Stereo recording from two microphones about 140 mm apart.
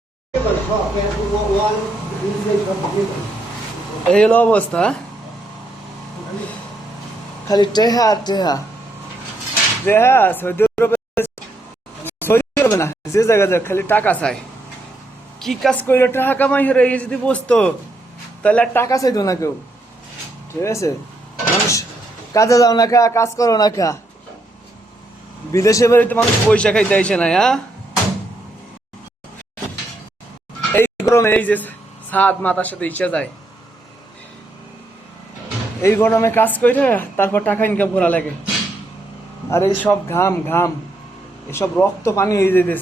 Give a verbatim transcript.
এই হলো অবস্থা, খালি টেহা টেহা টেহা সৌদি আরবে সৌদি আরবে না যে জায়গা যায় খালি টাকা চাই। কি কাজ করলে টাকা কামাই হরে এই যদি বসতো তাহলে আর টাকা চাইতো না কেউ। ঠিক আছে, মানুষ কাজে যাও না খা, কাজ করো না খা। বিদেশে বাড়িতে মানুষ পয়সা খাইতে আইসে না। হ্যাঁ, এই গরমে এই যে ছাদ মাথার সাথে ইচ্ছা যায়, এই গরমে কাজ করে তারপর টাকা ইনকাম করা লাগে। আর এই সব ঘাম ঘাম এসব রক্ত পানি হয়ে যেতেছে।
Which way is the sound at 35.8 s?
20° left (ahead or behind).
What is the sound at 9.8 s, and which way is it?
Speech, 15° left (ahead or behind).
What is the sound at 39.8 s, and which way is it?
Speech, 15° left (ahead or behind).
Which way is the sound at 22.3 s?
25° left (ahead or behind).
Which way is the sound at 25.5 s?
20° left (ahead or behind).